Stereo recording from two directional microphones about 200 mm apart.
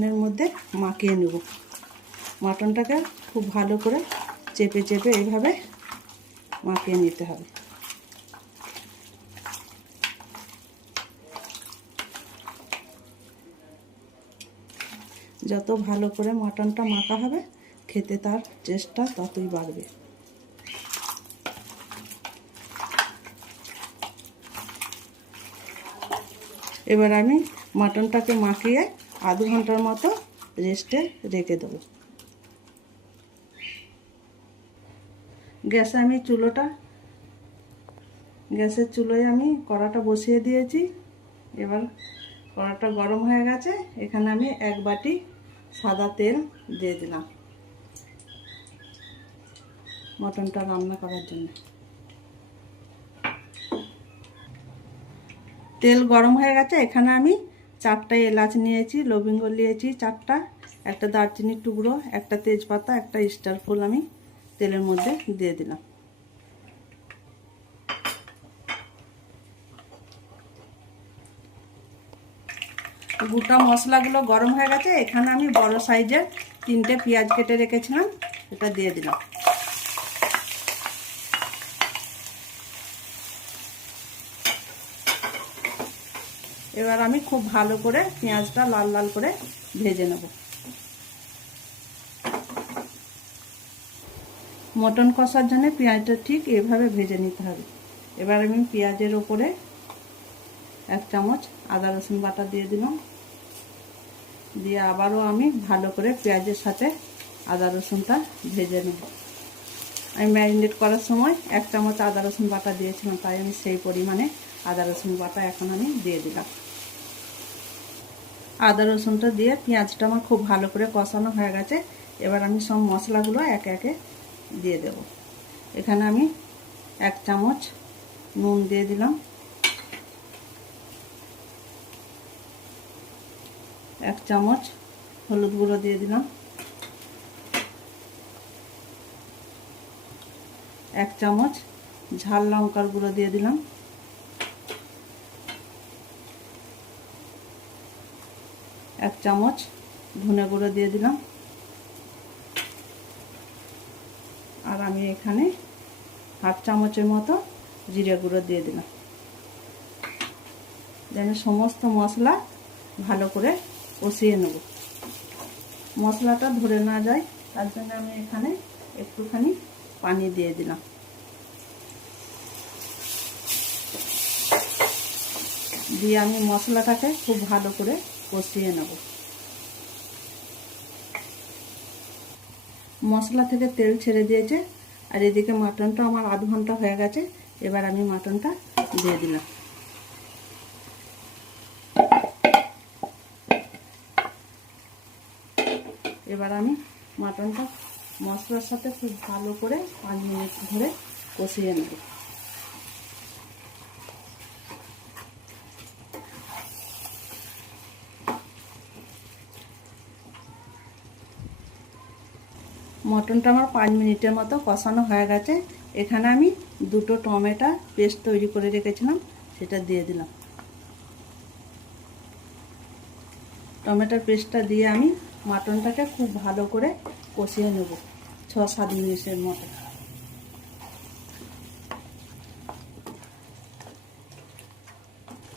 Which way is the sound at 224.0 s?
55° left (ahead or behind).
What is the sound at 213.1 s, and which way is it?
Speech, 50° left (ahead or behind).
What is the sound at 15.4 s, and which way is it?
Speech, 45° right (ahead or behind).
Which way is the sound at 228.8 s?
55° left (ahead or behind).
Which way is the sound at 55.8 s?
60° left (ahead or behind).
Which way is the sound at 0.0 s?
45° right (ahead or behind).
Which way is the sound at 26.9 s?
40° right (ahead or behind).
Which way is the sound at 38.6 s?
60° left (ahead or behind).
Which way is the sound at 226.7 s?
65° left (ahead or behind).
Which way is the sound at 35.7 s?
60° left (ahead or behind).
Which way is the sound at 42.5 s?
65° left (ahead or behind).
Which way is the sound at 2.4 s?
45° right (ahead or behind).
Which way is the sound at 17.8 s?
40° right (ahead or behind).